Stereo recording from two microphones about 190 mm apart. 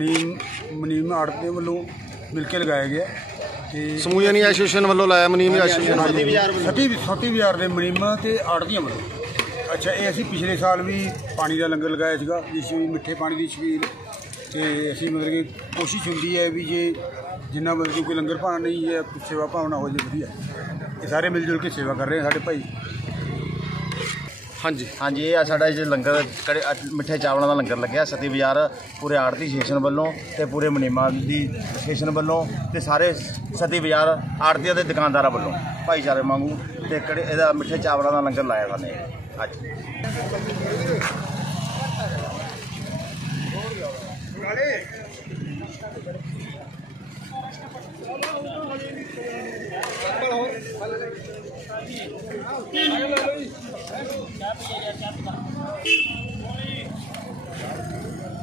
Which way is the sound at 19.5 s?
15° right (ahead or behind).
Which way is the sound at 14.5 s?
25° left (ahead or behind).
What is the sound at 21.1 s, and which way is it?
Speech, centre (ahead or behind).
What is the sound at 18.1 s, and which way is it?
A man's voice, centre (ahead or behind).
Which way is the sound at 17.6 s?
20° left (ahead or behind).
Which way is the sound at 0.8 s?
10° left (ahead or behind).